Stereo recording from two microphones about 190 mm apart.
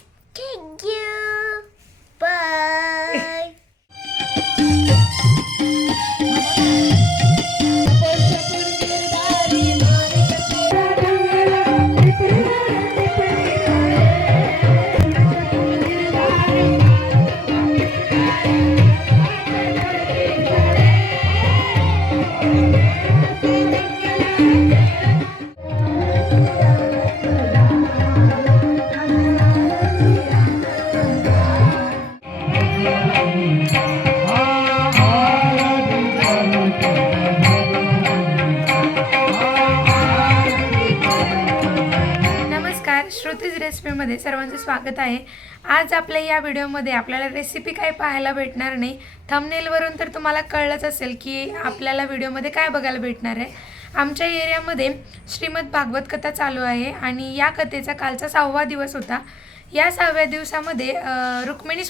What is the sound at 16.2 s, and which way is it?
Music, 40° right (ahead or behind).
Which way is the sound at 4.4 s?
35° right (ahead or behind).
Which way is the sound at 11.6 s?
40° right (ahead or behind).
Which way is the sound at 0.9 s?
10° right (ahead or behind).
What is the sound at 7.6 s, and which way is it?
Music, 40° right (ahead or behind).